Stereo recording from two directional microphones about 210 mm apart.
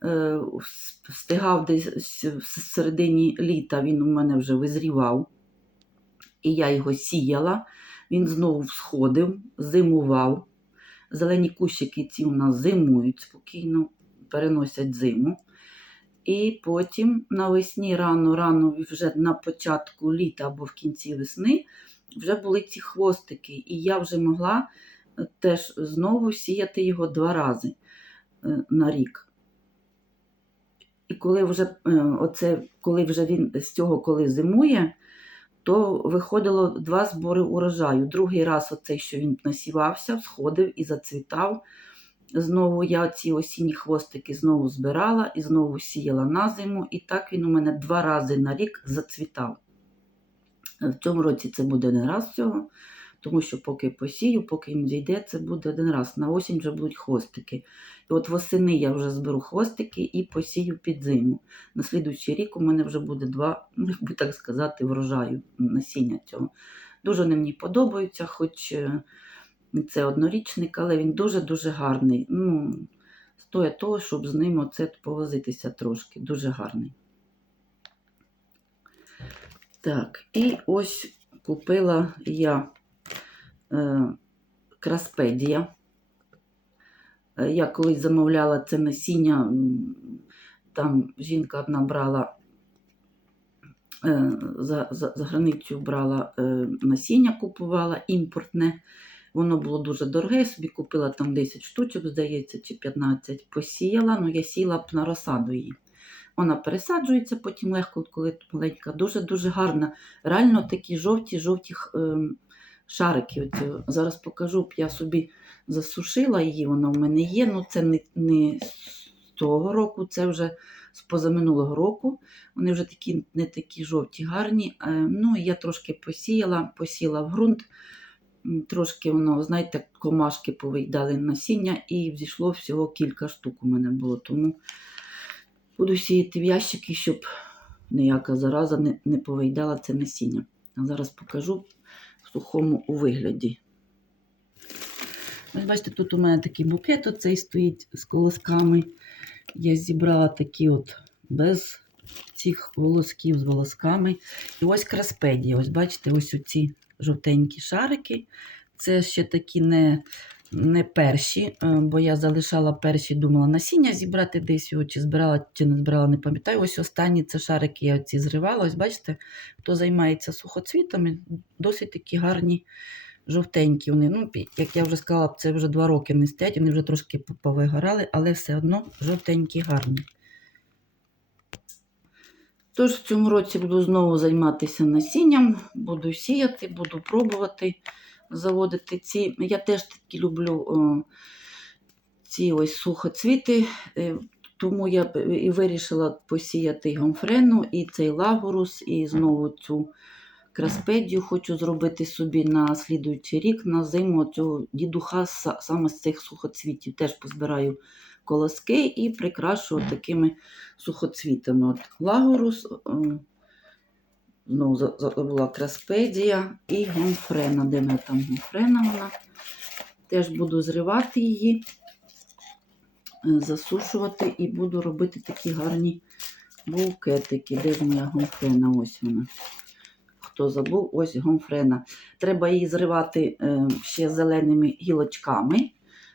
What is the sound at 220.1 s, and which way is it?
Speech, 10° left (ahead or behind).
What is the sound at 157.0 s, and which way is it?
Speech, 45° right (ahead or behind).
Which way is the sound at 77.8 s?
25° right (ahead or behind).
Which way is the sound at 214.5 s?
5° right (ahead or behind).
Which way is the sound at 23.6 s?
5° right (ahead or behind).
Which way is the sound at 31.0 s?
5° right (ahead or behind).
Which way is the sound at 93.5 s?
5° right (ahead or behind).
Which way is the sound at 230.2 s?
Centre (ahead or behind).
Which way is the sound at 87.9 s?
5° right (ahead or behind).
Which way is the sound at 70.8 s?
5° right (ahead or behind).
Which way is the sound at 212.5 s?
Centre (ahead or behind).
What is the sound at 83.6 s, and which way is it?
Speech, 10° right (ahead or behind).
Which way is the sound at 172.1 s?
45° right (ahead or behind).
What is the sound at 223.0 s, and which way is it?
Speech, 15° left (ahead or behind).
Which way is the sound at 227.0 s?
10° left (ahead or behind).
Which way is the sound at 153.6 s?
40° right (ahead or behind).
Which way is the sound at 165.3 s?
45° right (ahead or behind).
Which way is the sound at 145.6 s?
45° right (ahead or behind).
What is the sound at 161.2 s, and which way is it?
Speech, 45° right (ahead or behind).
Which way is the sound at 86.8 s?
5° right (ahead or behind).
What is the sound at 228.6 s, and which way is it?
Speech, 10° left (ahead or behind).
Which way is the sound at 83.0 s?
30° right (ahead or behind).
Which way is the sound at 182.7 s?
Centre (ahead or behind).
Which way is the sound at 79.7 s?
5° right (ahead or behind).